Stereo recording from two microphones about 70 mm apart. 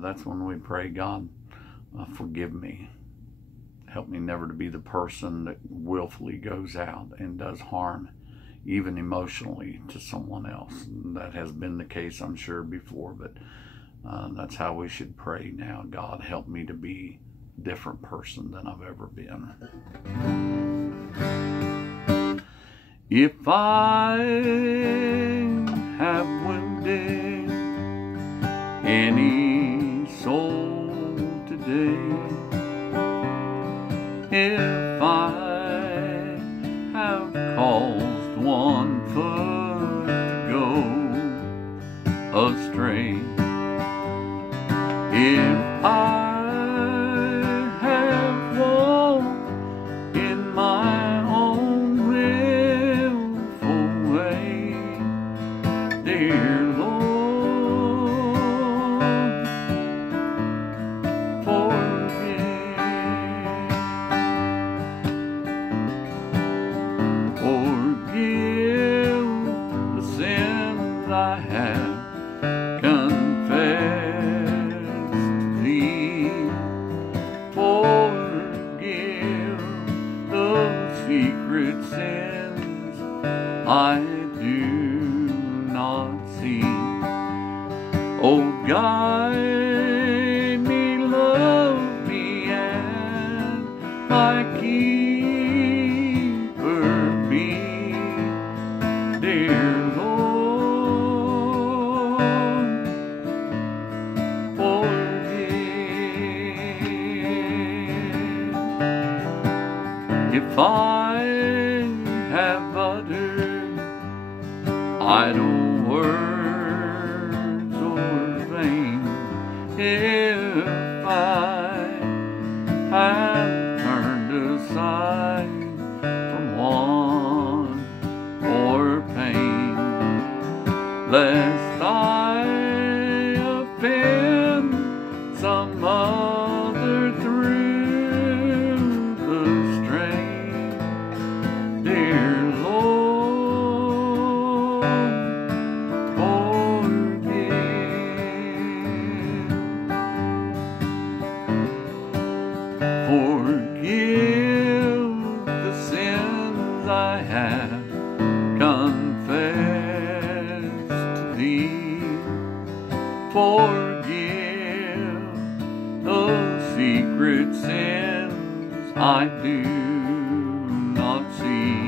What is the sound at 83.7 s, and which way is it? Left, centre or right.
Music, right.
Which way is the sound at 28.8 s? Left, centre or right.
Right.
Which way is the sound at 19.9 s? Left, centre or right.
Left.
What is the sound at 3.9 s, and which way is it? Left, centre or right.
Speech, centre.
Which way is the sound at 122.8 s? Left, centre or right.
Centre.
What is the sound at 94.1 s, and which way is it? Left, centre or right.
Music, centre.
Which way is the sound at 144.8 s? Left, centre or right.
Left.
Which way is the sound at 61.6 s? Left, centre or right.
Left.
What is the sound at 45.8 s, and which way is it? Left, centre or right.
Music, right.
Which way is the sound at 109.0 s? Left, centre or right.
Left.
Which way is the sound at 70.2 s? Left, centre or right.
Centre.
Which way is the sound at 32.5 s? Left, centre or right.
Left.